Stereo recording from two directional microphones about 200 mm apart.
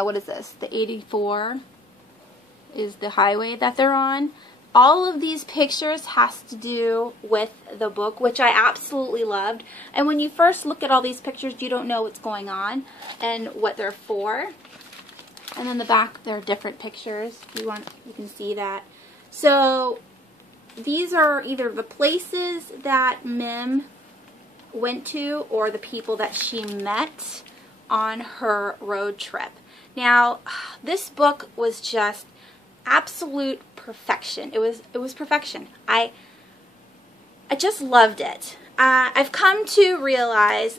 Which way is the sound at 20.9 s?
10° right (ahead or behind).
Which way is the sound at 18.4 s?
15° right (ahead or behind).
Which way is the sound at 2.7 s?
20° left (ahead or behind).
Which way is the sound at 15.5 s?
15° left (ahead or behind).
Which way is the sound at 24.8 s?
10° right (ahead or behind).